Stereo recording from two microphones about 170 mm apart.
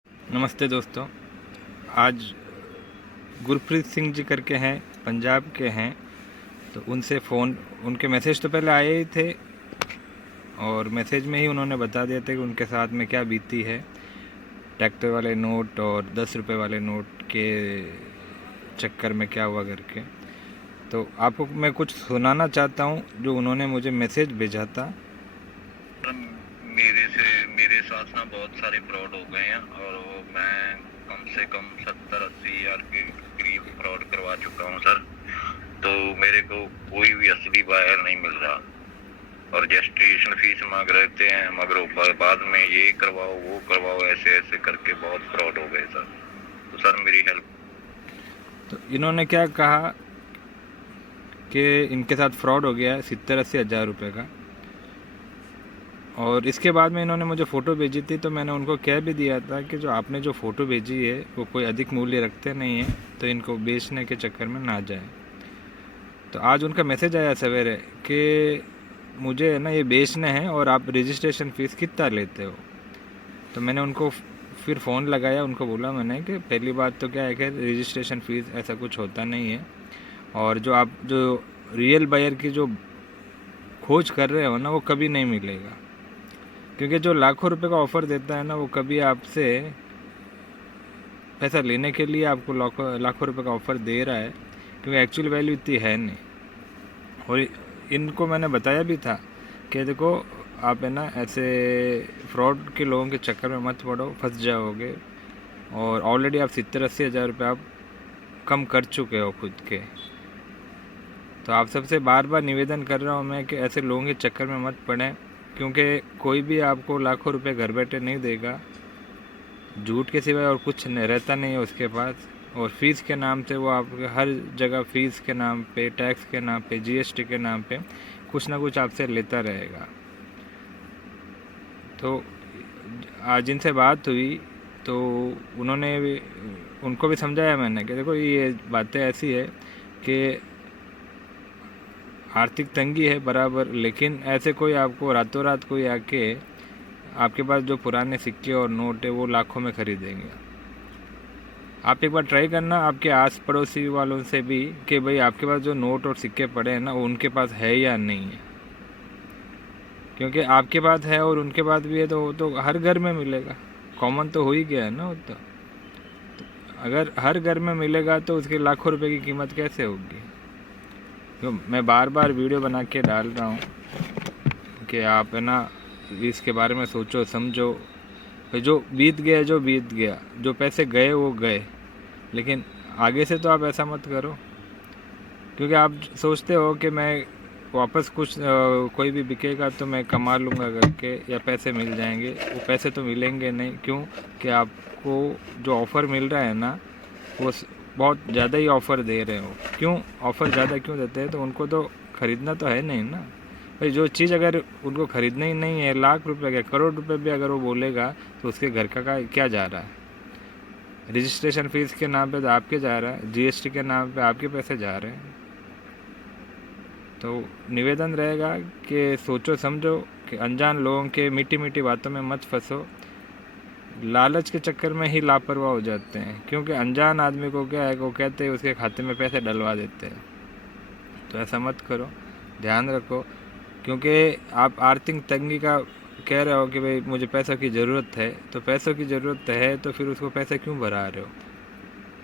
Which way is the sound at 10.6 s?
30° right (ahead or behind).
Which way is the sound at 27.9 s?
35° left (ahead or behind).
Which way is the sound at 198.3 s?
30° right (ahead or behind).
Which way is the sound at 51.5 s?
25° right (ahead or behind).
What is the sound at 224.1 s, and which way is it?
Speech, 25° right (ahead or behind).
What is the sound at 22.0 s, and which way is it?
Speech, 25° right (ahead or behind).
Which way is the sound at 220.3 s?
25° right (ahead or behind).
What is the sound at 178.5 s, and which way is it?
Speech, 30° right (ahead or behind).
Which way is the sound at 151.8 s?
30° right (ahead or behind).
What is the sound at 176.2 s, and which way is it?
Speech, 25° right (ahead or behind).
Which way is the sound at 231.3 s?
30° right (ahead or behind).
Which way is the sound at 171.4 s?
30° right (ahead or behind).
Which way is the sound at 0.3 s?
25° right (ahead or behind).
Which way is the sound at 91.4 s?
30° right (ahead or behind).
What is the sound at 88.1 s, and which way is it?
Speech, 25° right (ahead or behind).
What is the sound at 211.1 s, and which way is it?
Speech, 30° right (ahead or behind).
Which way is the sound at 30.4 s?
35° left (ahead or behind).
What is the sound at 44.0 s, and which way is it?
Radio, 45° left (ahead or behind).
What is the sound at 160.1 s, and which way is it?
Speech, 30° right (ahead or behind).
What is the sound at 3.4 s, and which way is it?
Speech, 25° right (ahead or behind).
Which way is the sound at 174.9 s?
25° right (ahead or behind).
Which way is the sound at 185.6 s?
25° right (ahead or behind).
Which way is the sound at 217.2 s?
30° right (ahead or behind).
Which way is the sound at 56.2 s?
30° right (ahead or behind).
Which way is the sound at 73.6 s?
30° right (ahead or behind).